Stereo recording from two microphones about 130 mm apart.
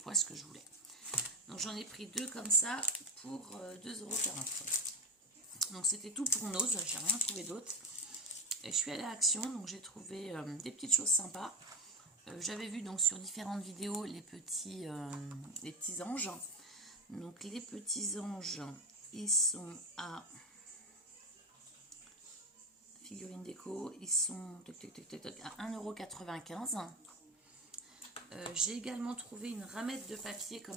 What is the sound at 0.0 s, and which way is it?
Speech, centre (ahead or behind).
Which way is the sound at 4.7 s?
80° left.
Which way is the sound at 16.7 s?
Centre (ahead or behind).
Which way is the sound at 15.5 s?
5° left (ahead or behind).